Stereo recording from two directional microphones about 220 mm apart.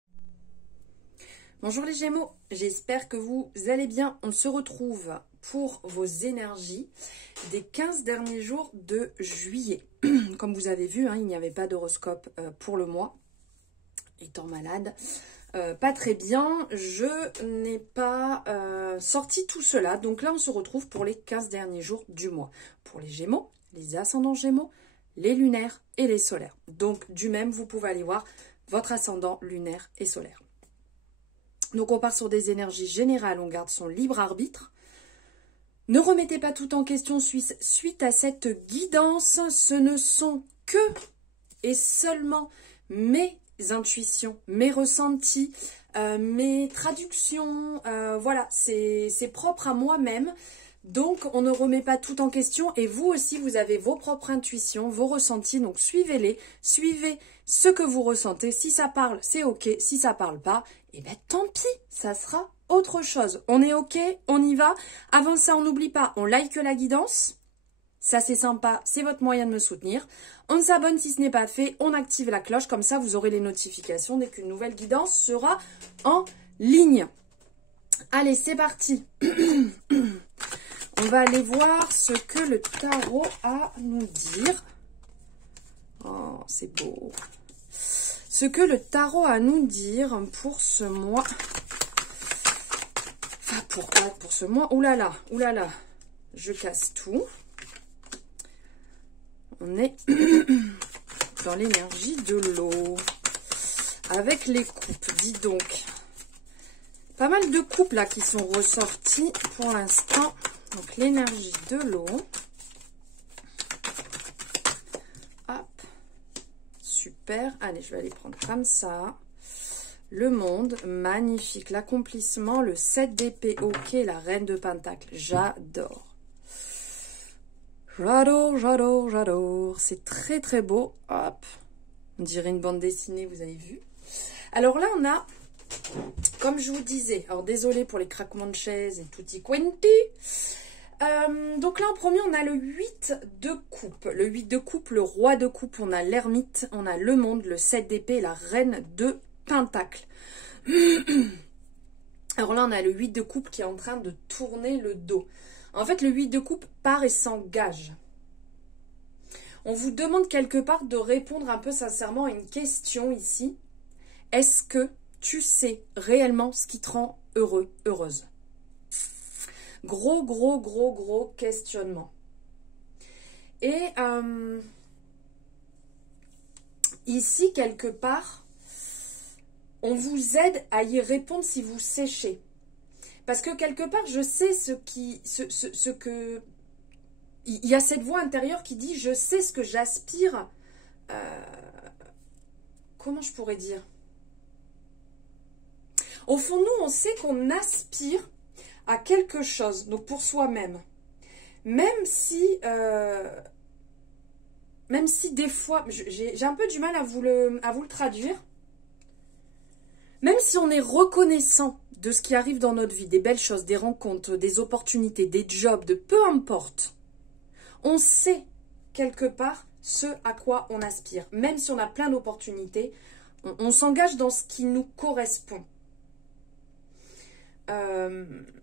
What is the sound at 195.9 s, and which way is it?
A woman's voice, 50° right (ahead or behind).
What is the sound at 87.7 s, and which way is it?
Speech, 50° right (ahead or behind).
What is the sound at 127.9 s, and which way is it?
Speech, 50° right (ahead or behind).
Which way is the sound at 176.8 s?
50° right (ahead or behind).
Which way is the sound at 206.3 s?
50° right (ahead or behind).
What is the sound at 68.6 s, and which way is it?
Speech, 45° right (ahead or behind).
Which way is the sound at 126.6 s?
45° right (ahead or behind).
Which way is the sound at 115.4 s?
50° right (ahead or behind).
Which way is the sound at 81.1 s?
50° right (ahead or behind).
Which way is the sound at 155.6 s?
50° right (ahead or behind).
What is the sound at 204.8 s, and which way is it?
Speech, 50° right (ahead or behind).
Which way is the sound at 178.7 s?
50° right (ahead or behind).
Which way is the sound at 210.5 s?
50° right (ahead or behind).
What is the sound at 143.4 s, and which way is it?
Speech, 50° right (ahead or behind).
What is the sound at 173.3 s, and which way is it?
Speech, 50° right (ahead or behind).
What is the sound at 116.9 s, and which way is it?
Speech, 50° right (ahead or behind).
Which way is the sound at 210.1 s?
50° right (ahead or behind).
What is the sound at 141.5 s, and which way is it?
Speech, 50° right (ahead or behind).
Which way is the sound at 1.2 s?
45° right (ahead or behind).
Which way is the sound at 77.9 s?
50° right (ahead or behind).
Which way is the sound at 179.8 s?
50° right (ahead or behind).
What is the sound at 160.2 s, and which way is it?
A woman's voice, 50° right (ahead or behind).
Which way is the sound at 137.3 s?
50° right (ahead or behind).